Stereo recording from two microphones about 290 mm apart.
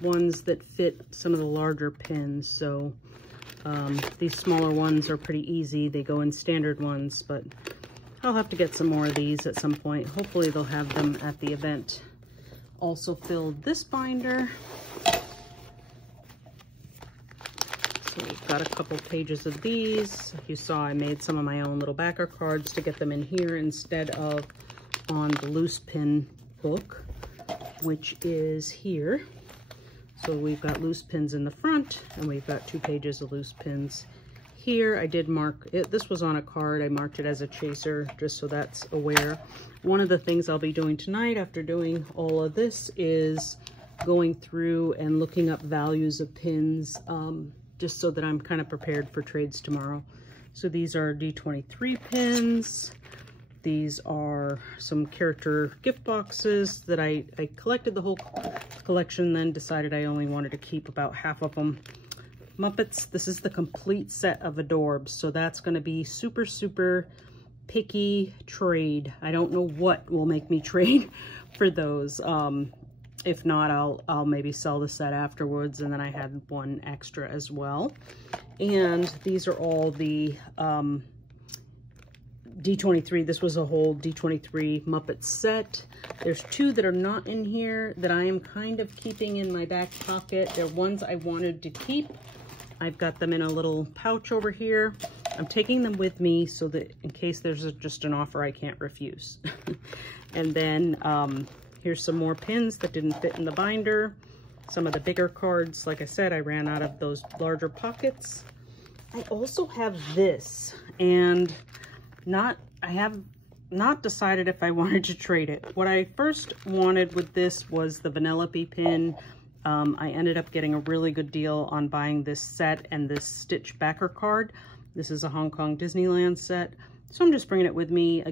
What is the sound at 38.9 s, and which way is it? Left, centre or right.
Speech, centre.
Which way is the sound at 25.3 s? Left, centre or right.
Centre.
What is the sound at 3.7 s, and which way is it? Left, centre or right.
Speech, centre.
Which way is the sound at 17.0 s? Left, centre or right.
Centre.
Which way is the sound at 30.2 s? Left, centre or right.
Centre.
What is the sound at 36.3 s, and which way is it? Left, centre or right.
Speech, left.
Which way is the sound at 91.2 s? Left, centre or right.
Left.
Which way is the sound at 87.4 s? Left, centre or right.
Left.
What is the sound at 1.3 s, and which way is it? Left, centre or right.
Speech, left.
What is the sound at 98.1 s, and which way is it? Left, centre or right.
Speech, left.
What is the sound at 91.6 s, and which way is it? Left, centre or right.
Speech, centre.